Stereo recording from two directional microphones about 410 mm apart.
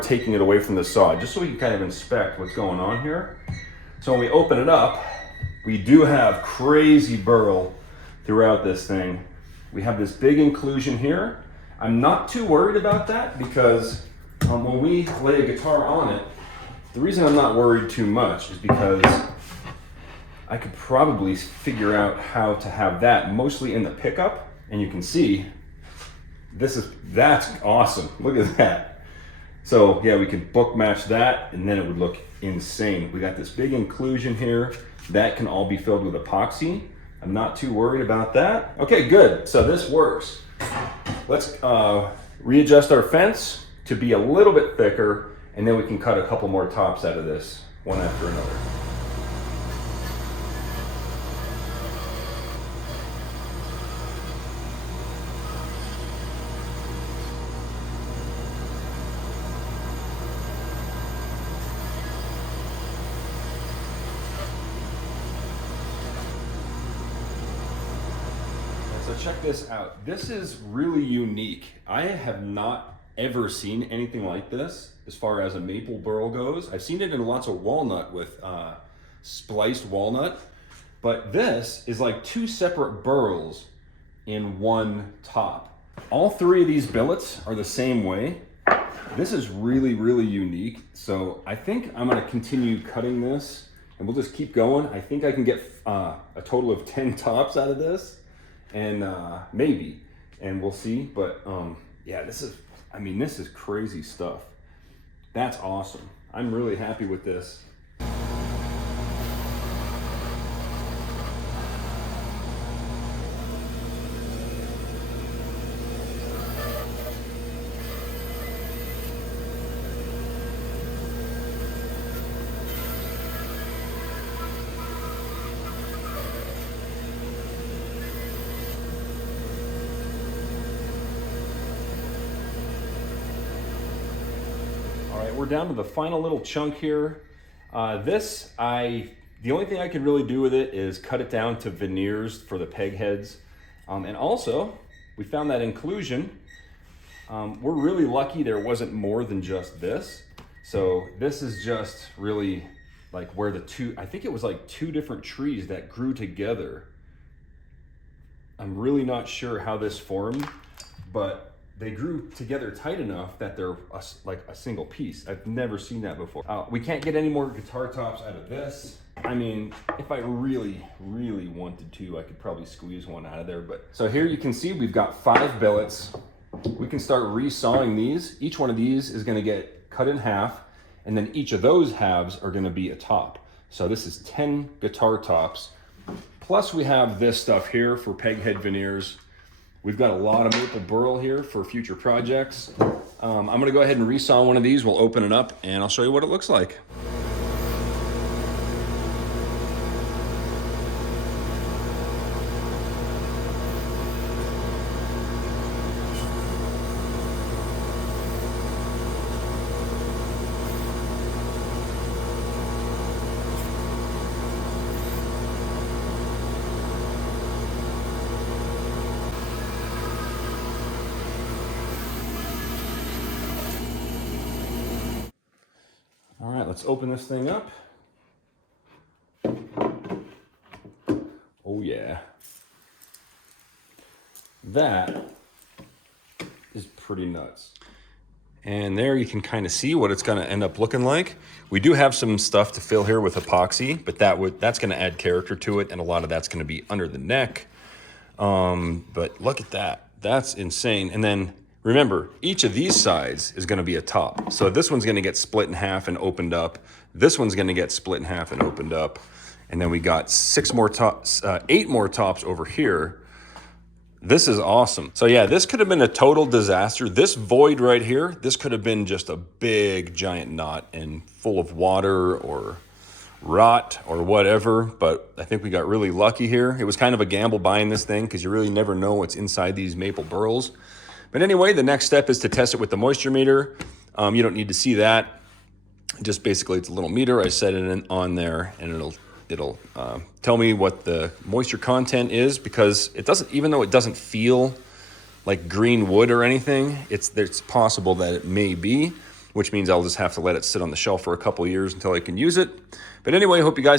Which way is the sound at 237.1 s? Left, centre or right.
Left.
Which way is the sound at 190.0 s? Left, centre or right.
Centre.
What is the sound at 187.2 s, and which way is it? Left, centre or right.
A man's voice, centre.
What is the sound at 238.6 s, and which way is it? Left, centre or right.
Speech, centre.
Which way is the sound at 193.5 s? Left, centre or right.
Right.